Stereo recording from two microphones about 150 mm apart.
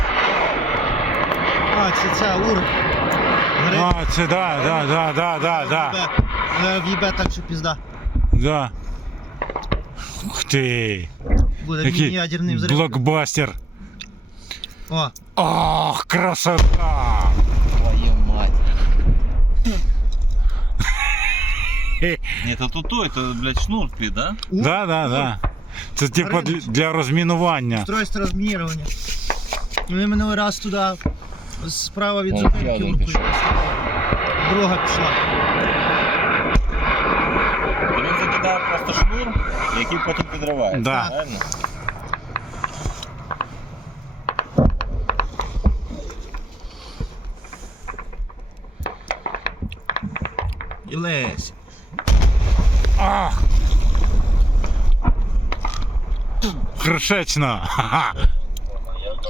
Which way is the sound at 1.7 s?
35° left (ahead or behind).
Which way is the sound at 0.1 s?
45° left (ahead or behind).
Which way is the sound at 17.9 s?
65° right (ahead or behind).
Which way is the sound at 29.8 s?
35° left (ahead or behind).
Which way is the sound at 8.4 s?
10° right (ahead or behind).